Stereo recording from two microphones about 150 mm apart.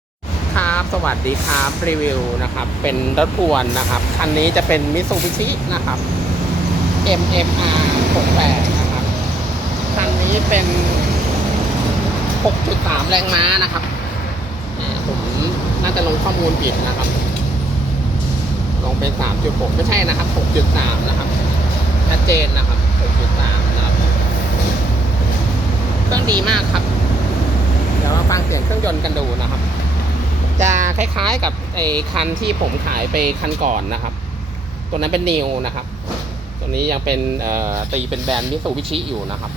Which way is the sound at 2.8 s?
5° left (ahead or behind).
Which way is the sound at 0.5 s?
10° left (ahead or behind).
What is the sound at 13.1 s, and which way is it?
Speech, 30° right (ahead or behind).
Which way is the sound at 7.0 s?
35° right (ahead or behind).